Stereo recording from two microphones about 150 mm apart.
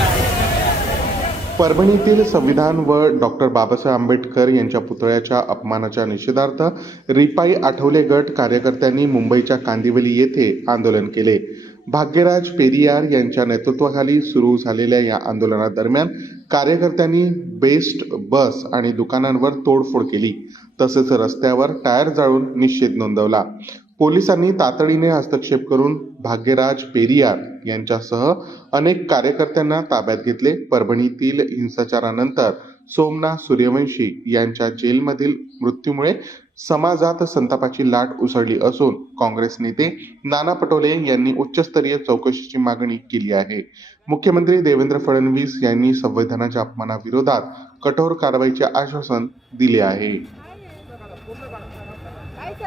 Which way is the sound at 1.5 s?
20° right (ahead or behind).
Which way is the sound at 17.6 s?
20° right (ahead or behind).